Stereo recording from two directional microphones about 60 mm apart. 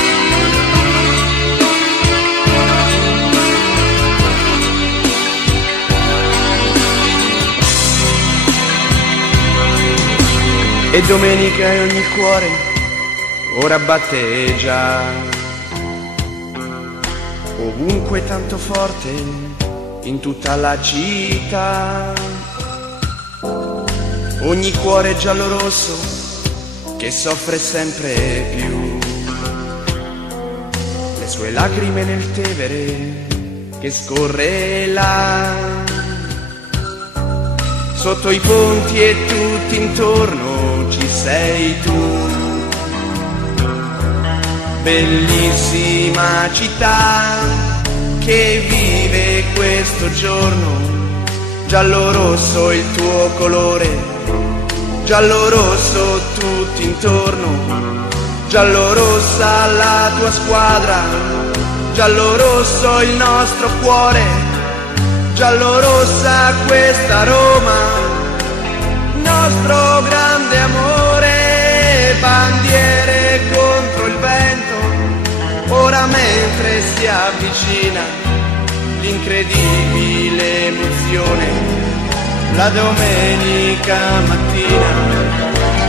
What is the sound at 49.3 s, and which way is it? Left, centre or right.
Music, left.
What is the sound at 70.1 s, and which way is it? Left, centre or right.
Music, left.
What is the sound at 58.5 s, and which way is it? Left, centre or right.
Music, left.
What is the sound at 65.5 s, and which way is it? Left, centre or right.
Music, left.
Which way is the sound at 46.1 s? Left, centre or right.
Left.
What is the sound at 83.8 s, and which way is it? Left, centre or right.
Music, left.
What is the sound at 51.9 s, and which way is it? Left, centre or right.
Music, left.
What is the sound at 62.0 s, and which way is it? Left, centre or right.
Music, left.